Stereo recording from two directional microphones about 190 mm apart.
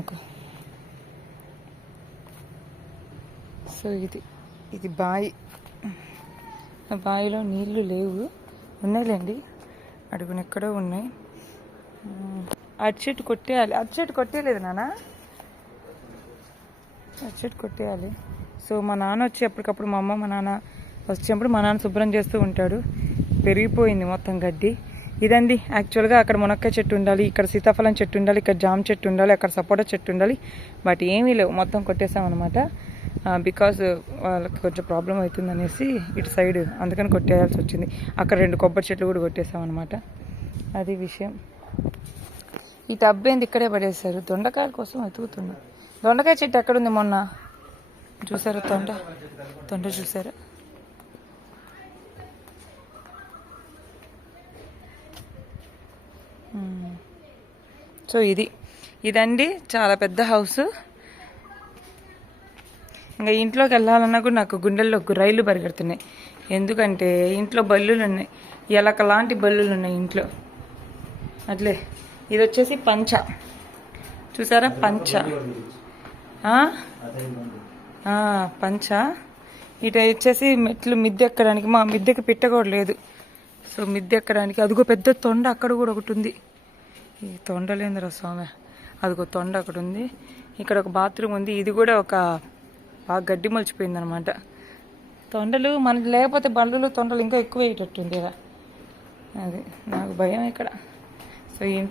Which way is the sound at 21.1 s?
15° left (ahead or behind).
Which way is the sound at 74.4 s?
10° right (ahead or behind).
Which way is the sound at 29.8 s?
5° left (ahead or behind).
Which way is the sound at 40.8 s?
15° right (ahead or behind).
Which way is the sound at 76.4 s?
5° right (ahead or behind).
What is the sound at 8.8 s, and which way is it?
A woman's voice, 15° right (ahead or behind).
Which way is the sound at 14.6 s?
Centre (ahead or behind).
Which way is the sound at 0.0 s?
30° right (ahead or behind).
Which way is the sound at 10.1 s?
10° left (ahead or behind).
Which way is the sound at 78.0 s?
10° right (ahead or behind).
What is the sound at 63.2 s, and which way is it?
Speech, 15° right (ahead or behind).